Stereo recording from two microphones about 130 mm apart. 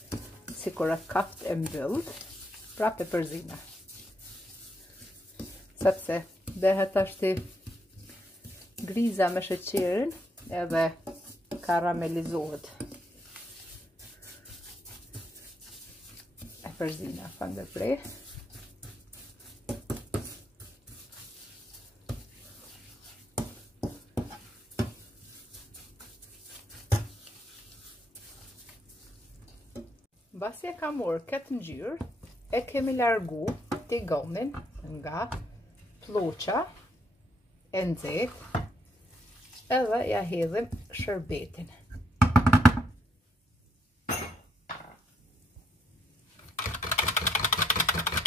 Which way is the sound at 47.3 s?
80° left.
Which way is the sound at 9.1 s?
15° left (ahead or behind).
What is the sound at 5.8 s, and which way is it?
Speech, 10° left (ahead or behind).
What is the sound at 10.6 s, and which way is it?
Speech, 5° left (ahead or behind).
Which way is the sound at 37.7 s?
20° left (ahead or behind).